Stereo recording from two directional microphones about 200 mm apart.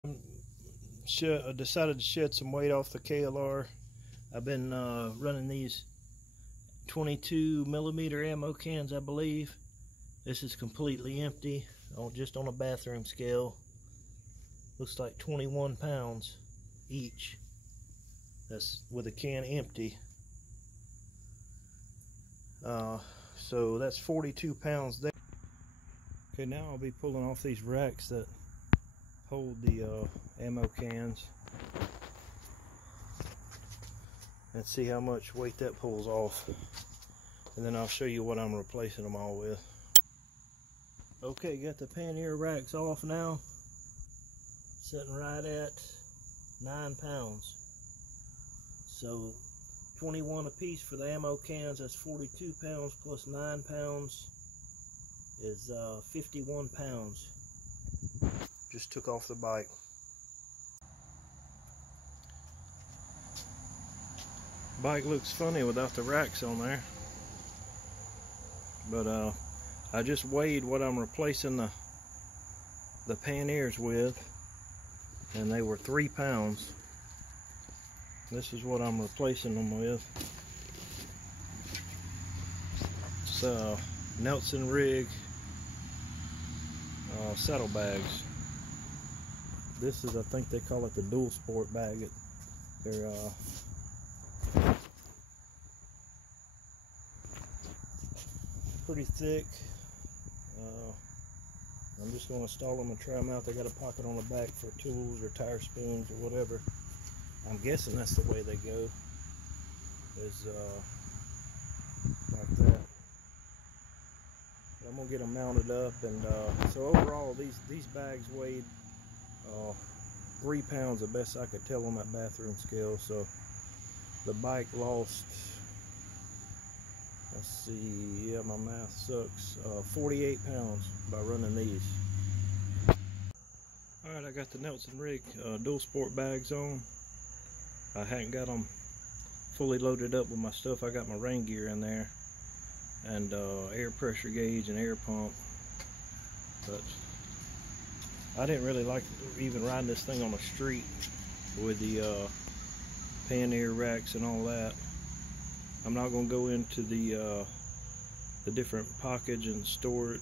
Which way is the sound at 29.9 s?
10° right (ahead or behind).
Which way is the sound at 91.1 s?
20° right (ahead or behind).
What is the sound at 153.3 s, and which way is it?
Speech, 5° left (ahead or behind).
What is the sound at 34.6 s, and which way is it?
Speech, 10° left (ahead or behind).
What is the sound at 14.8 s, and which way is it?
Speech, centre (ahead or behind).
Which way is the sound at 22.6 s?
5° right (ahead or behind).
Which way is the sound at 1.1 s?
5° right (ahead or behind).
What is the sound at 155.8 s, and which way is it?
Speech, centre (ahead or behind).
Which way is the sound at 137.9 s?
5° right (ahead or behind).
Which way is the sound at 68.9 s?
5° right (ahead or behind).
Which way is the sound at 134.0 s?
Centre (ahead or behind).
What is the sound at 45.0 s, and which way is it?
Speech, 15° right (ahead or behind).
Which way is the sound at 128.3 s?
15° right (ahead or behind).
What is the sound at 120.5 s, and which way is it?
Speech, 15° right (ahead or behind).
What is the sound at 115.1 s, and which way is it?
Cricket, 20° right (ahead or behind).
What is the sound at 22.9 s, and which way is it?
Speech, 5° right (ahead or behind).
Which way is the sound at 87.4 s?
Centre (ahead or behind).